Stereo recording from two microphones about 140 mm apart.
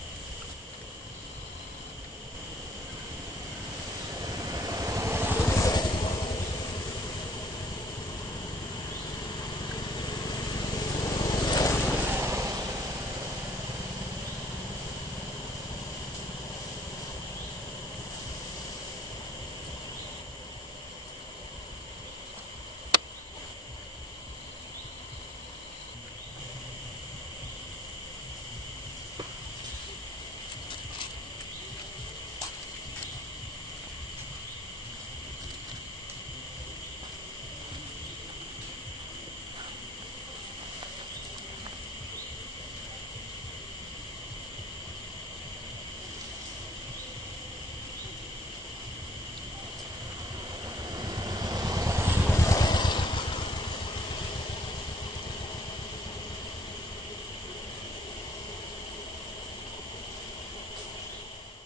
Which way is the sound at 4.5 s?
25° right (ahead or behind).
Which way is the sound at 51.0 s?
30° right (ahead or behind).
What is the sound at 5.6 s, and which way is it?
Vehicle, 30° left (ahead or behind).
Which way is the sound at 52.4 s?
25° left (ahead or behind).